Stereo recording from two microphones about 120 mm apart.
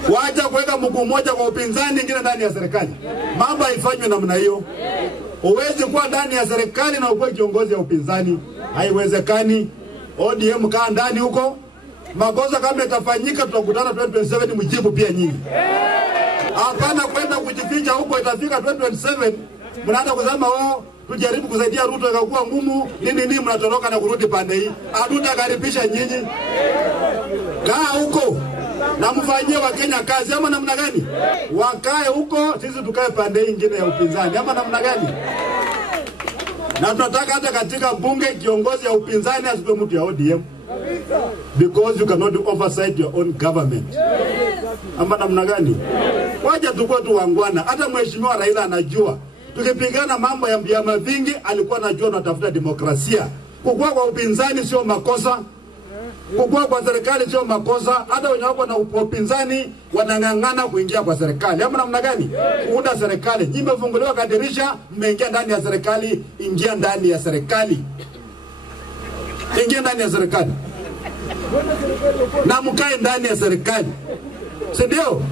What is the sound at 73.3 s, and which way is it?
A man's voice, 40° right (ahead or behind).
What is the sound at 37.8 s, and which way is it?
A man's voice, 35° right (ahead or behind).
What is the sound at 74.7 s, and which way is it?
A man's voice, 35° right (ahead or behind).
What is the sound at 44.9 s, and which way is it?
A man's voice, 40° right (ahead or behind).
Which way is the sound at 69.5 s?
35° right (ahead or behind).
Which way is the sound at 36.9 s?
35° right (ahead or behind).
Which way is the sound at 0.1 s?
35° right (ahead or behind).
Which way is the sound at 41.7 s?
35° right (ahead or behind).